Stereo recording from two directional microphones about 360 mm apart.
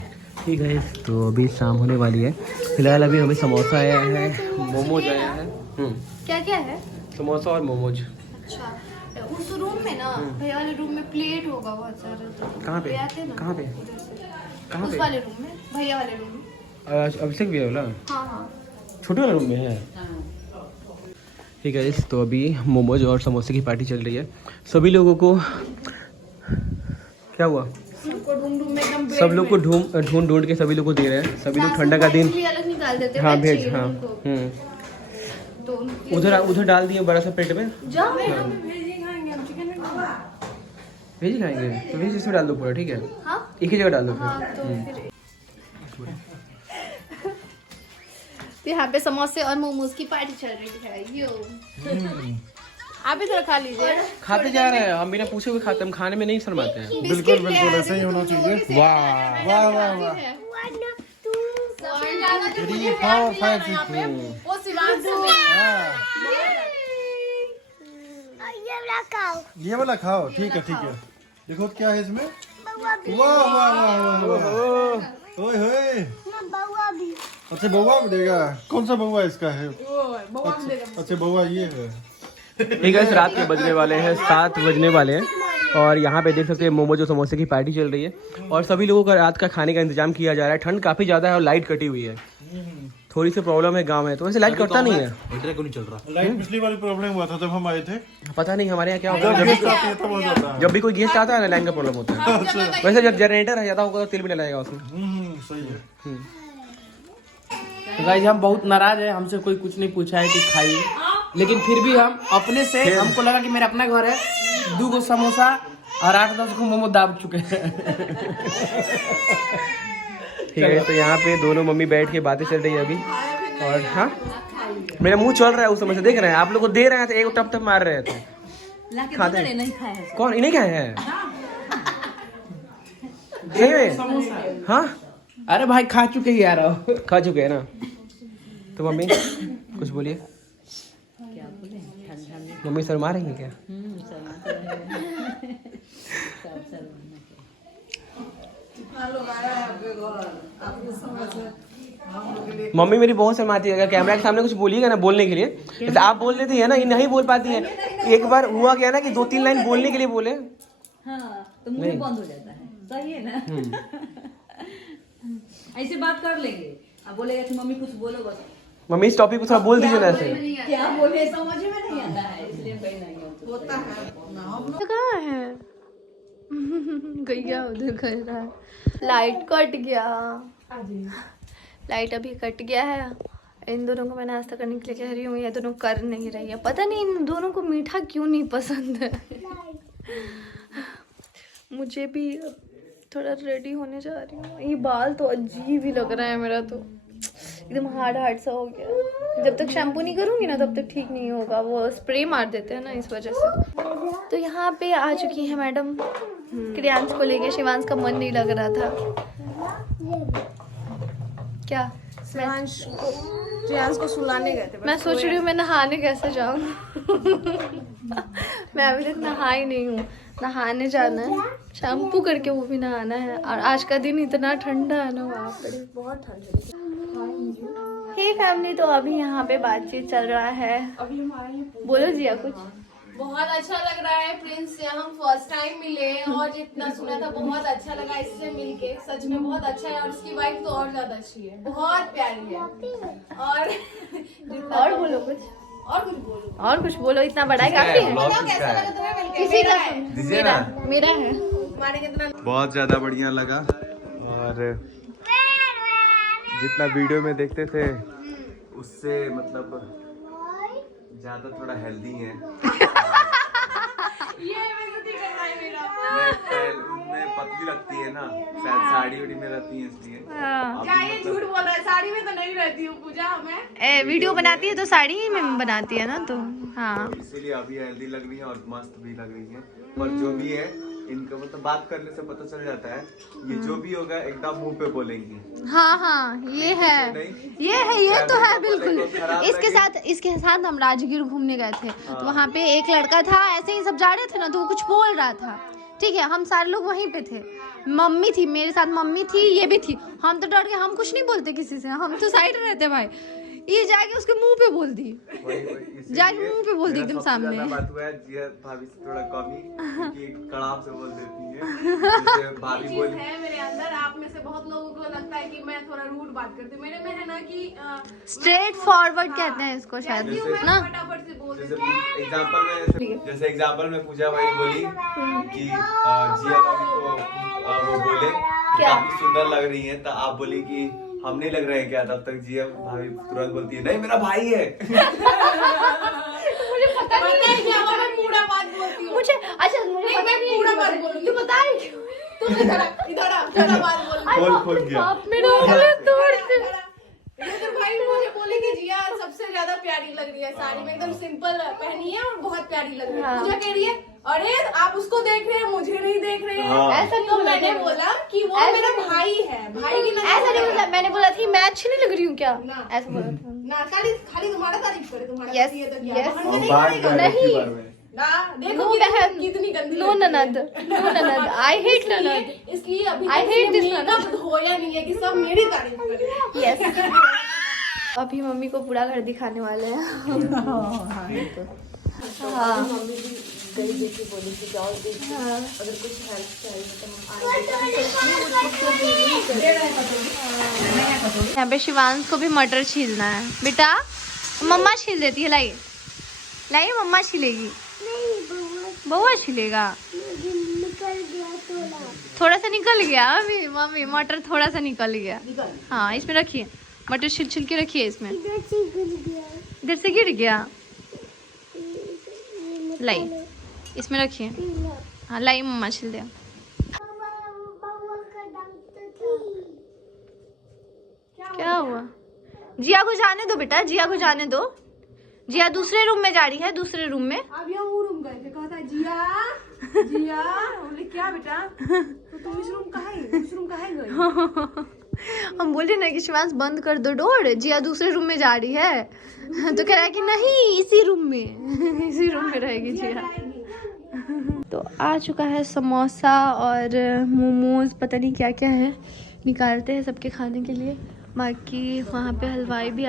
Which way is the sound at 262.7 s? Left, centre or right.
Centre.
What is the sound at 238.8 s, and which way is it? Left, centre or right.
A woman's voice, centre.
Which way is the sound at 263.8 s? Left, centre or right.
Centre.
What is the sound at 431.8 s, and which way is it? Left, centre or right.
A woman's voice, centre.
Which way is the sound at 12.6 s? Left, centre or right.
Centre.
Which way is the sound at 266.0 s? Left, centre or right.
Centre.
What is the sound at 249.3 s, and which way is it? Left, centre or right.
Speech, centre.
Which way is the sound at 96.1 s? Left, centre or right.
Centre.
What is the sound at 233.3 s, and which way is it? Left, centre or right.
A woman's voice, centre.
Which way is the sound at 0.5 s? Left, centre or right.
Centre.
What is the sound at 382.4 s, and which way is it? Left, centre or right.
A woman's voice, centre.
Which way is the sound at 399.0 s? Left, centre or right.
Centre.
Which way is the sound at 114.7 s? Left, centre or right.
Centre.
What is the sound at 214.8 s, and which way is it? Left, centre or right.
A woman's voice, centre.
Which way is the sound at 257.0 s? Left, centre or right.
Centre.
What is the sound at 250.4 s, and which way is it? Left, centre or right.
A woman's voice, centre.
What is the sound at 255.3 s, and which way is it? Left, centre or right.
Cat, right.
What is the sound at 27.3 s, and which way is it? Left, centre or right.
A woman's voice, centre.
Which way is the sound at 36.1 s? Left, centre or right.
Centre.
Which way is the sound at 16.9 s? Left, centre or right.
Centre.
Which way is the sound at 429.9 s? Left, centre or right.
Centre.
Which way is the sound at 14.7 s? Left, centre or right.
Centre.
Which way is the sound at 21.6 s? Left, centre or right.
Centre.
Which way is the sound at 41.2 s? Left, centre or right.
Centre.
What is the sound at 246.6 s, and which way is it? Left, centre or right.
Speech, centre.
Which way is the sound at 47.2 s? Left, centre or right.
Centre.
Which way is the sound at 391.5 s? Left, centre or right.
Centre.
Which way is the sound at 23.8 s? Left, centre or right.
Centre.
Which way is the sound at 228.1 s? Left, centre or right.
Centre.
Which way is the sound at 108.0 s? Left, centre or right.
Centre.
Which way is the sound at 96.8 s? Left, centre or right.
Centre.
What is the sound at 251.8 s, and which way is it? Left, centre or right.
Speech, left.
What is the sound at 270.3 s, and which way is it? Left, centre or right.
A woman's voice, centre.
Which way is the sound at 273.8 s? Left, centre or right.
Centre.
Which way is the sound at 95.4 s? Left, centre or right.
Centre.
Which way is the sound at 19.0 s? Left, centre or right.
Centre.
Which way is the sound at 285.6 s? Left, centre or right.
Centre.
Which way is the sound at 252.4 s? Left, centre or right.
Centre.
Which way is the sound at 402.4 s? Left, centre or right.
Centre.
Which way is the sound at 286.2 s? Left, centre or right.
Centre.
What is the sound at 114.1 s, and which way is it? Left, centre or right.
Cat, centre.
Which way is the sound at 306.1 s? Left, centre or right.
Centre.